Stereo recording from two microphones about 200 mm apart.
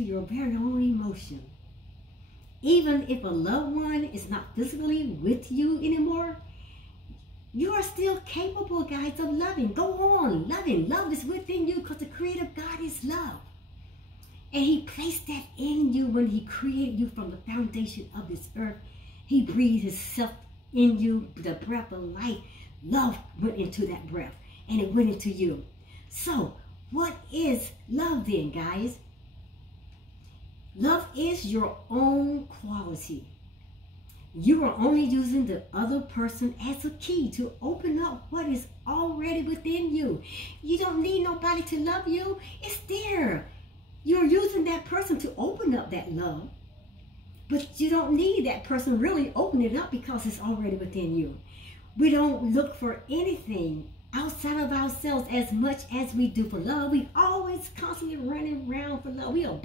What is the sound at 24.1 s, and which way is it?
A woman's voice, 50° left (ahead or behind).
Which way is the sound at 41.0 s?
50° left (ahead or behind).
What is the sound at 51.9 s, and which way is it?
A woman's voice, 50° left (ahead or behind).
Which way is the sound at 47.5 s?
50° left (ahead or behind).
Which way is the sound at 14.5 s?
50° left (ahead or behind).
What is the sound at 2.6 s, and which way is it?
Speech, 50° left (ahead or behind).